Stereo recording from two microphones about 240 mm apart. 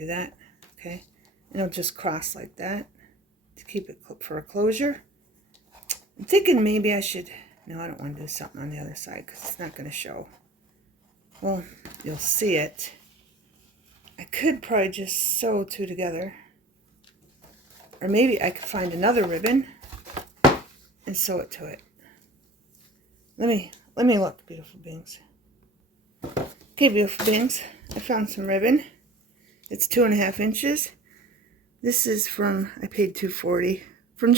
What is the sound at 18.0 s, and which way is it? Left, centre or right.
Speech, right.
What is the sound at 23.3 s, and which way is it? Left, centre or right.
Speech, right.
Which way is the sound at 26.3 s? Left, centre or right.
Right.